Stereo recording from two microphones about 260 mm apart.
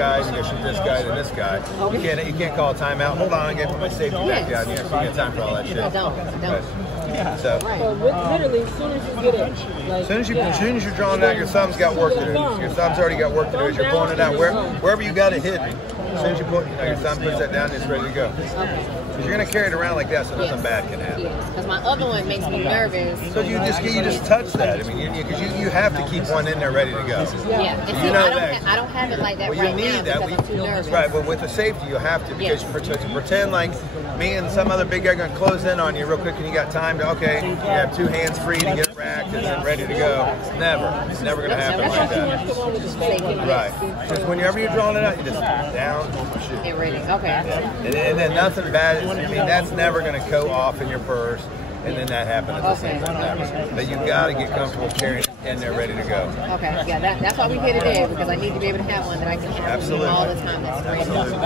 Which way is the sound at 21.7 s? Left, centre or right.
Right.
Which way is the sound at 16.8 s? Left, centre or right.
Centre.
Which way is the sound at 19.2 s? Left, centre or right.
Centre.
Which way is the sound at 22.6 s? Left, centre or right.
Centre.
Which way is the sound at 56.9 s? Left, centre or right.
Right.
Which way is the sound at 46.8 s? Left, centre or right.
Right.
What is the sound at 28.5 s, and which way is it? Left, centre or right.
Speech, right.